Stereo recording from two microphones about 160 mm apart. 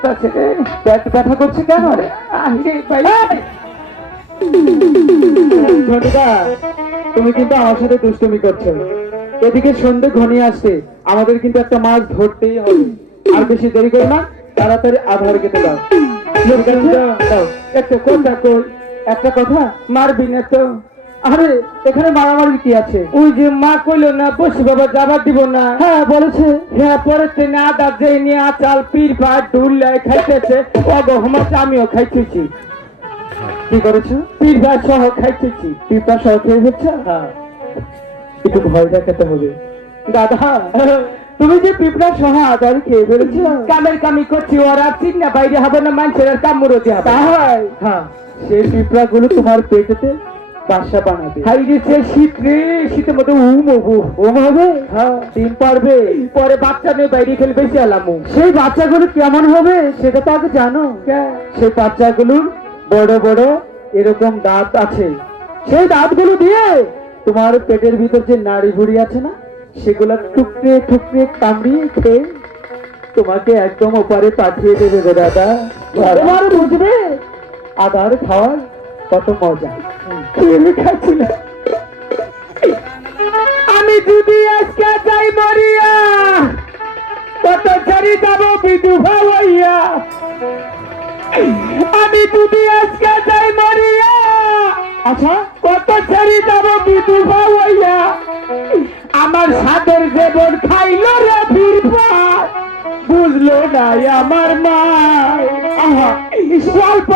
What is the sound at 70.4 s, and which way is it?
Music, 40° left (ahead or behind).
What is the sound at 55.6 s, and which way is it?
Speech, 45° left (ahead or behind).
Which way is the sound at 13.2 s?
45° left (ahead or behind).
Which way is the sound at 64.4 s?
40° left (ahead or behind).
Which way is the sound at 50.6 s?
40° left (ahead or behind).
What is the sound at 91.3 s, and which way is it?
Music, 45° left (ahead or behind).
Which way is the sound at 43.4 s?
40° left (ahead or behind).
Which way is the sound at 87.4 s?
45° left (ahead or behind).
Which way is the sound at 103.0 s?
45° left (ahead or behind).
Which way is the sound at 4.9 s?
50° left (ahead or behind).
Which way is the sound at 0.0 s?
30° left (ahead or behind).